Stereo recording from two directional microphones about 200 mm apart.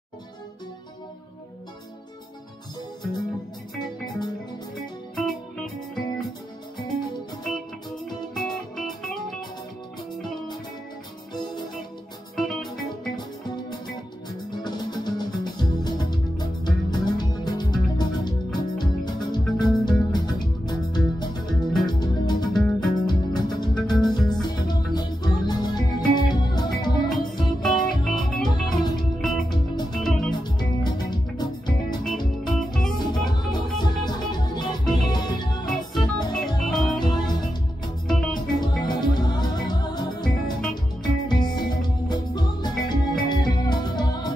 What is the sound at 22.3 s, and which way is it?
Music, 20° left (ahead or behind).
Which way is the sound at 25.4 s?
20° left (ahead or behind).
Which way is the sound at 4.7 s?
5° left (ahead or behind).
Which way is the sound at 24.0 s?
5° left (ahead or behind).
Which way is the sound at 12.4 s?
5° left (ahead or behind).